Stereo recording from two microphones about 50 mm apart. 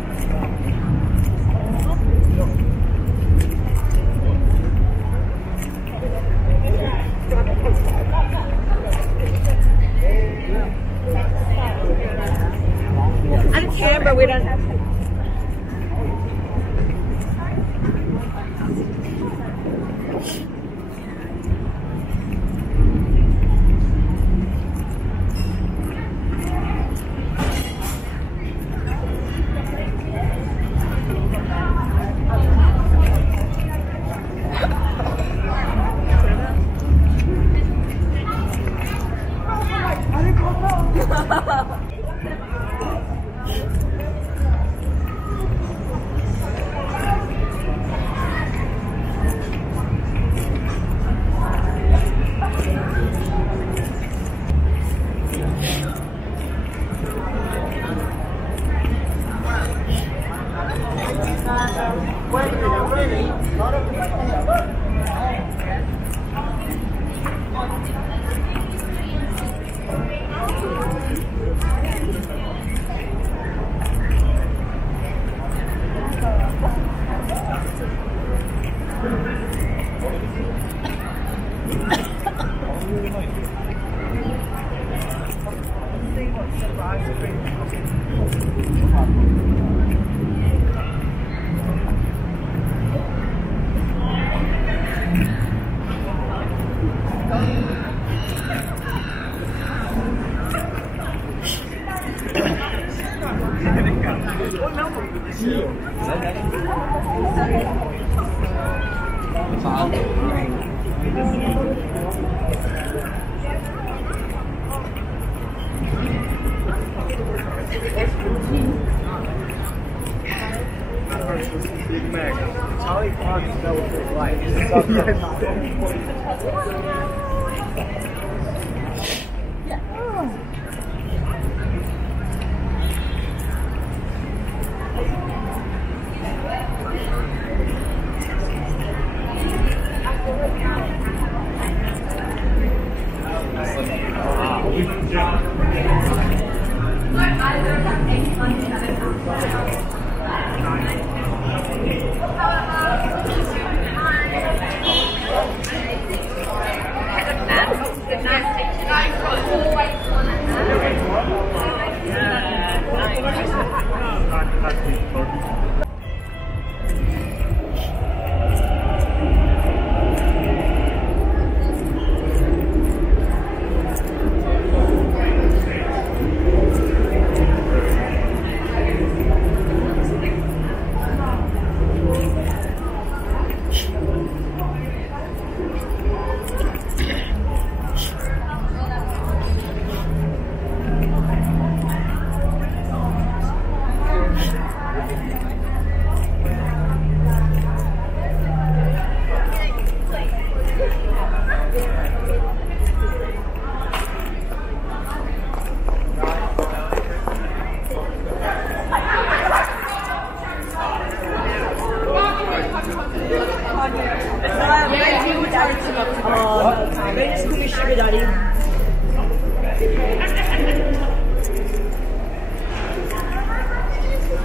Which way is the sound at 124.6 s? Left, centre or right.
Right.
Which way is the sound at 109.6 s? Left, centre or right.
Centre.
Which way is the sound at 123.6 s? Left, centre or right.
Centre.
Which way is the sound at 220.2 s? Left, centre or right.
Right.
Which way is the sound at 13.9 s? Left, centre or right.
Right.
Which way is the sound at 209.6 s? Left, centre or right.
Centre.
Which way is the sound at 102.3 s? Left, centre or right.
Right.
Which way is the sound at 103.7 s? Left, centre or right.
Centre.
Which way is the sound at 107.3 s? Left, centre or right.
Centre.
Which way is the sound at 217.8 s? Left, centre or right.
Right.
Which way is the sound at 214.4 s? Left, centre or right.
Right.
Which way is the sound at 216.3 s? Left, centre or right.
Right.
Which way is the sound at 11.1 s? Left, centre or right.
Right.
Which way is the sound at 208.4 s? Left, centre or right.
Right.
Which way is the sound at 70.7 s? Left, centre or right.
Centre.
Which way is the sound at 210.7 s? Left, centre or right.
Right.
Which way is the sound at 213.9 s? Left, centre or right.
Right.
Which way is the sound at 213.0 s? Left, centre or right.
Right.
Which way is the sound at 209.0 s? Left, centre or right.
Right.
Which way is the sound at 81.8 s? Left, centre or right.
Centre.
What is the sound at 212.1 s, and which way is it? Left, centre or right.
Chatter, right.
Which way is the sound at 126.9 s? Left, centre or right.
Centre.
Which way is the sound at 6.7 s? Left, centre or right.
Right.